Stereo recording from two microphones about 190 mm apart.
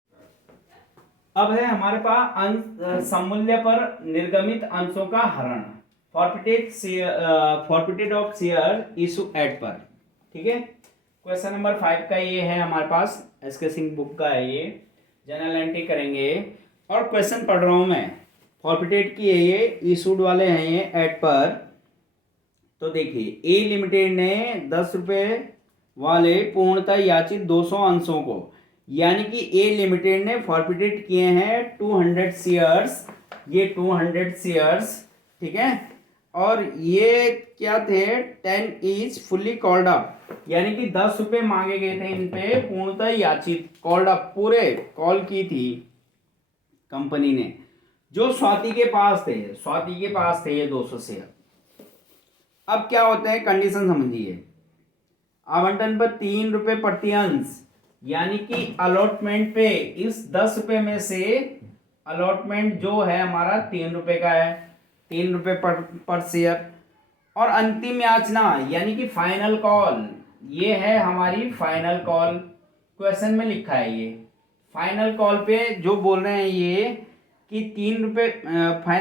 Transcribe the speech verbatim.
अब है हमारे पास अंश सममूल्य पर निर्गमित अंशों का हरण, forfeited forfeited of share issue at पर। ठीक है, क्वेश्चन नंबर फाइव का ये है हमारे पास, एसके सिंह बुक का है ये, जनरल एंट्री करेंगे और क्वेश्चन पढ़ रहा हूँ मैं, फॉरफिटेड की है ये, इशूड वाले हैं ये एट पर। तो देखिए, ए लिमिटेड ने दस रुपये वाले पूर्णतः याचित दो सौ अंशों को, यानी कि ए लिमिटेड ने फॉरफिटेड किए हैं टू हंड्रेड शेयर्स, ये टू हंड्रेड शेयर्स, ठीक है, और ये क्या थे, ten is fully called up, यानी कि दस रुपये मांगे गए थे इन पे, पूर्णतः याचित, कॉल्ड अप, पूरे कॉल की थी कंपनी ने, जो स्वाति के पास थे, स्वाति के पास थे ये दो सौ शेयर। अब क्या होते हैं, कंडीशन समझिए, आवंटन पर तीन रुपये प्रति अंश, यानी कि अलॉटमेंट पे इस दस रुपये में से अलॉटमेंट जो है हमारा तीन रुपये का है, तीन रुपये पर पर शेयर, और अंतिम याचना यानी कि फाइनल कॉल, ये है हमारी फाइनल कॉल, क्वेश्चन में लिखा है ये, फाइनल कॉल पे जो बोल रहे हैं ये कि तीन रुपये फाइनल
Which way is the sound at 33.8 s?
10° left (ahead or behind).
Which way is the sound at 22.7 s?
15° left (ahead or behind).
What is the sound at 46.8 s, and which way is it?
Speech, 20° left (ahead or behind).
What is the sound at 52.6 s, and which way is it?
Speech, 20° left (ahead or behind).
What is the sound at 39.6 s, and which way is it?
Speech, 20° left (ahead or behind).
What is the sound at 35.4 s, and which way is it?
Speech, 20° left (ahead or behind).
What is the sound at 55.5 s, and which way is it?
Speech, 15° left (ahead or behind).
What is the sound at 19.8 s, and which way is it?
Speech, 20° left (ahead or behind).